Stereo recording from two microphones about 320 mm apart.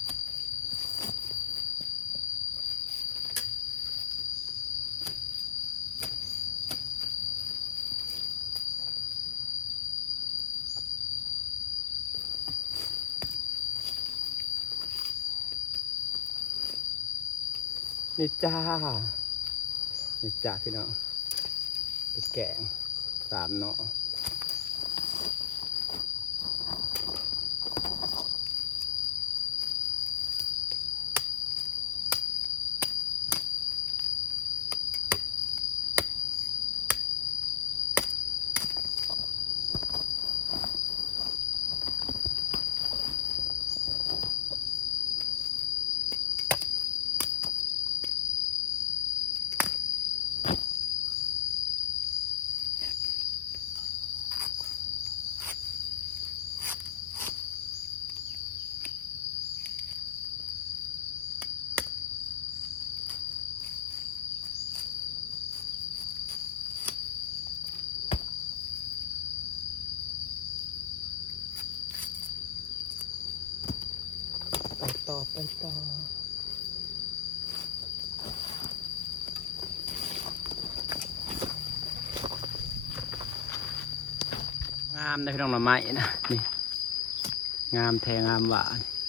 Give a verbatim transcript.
นี่จ้านี่จ้าพี่น้องเป็นแกงสามเนาะต่อไปต่อางามได้พี่น้องหน่อไม้นะนี่งามแทงงามหวาน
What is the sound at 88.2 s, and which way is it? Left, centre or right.
Speech, left.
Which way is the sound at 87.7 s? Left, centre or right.
Centre.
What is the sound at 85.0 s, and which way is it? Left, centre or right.
Speech, centre.